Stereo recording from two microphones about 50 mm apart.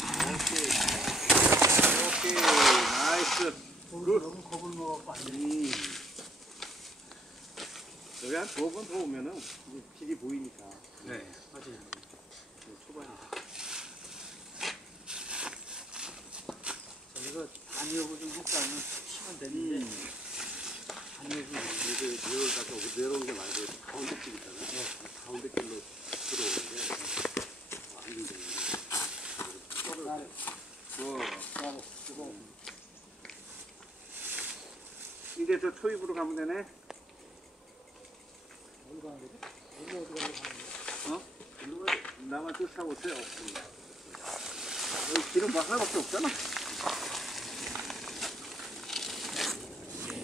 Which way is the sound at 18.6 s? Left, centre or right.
Right.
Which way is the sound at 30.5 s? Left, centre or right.
Left.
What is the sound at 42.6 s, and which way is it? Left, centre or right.
Speech, centre.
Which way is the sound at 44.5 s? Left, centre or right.
Centre.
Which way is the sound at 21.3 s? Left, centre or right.
Centre.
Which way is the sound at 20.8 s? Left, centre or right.
Centre.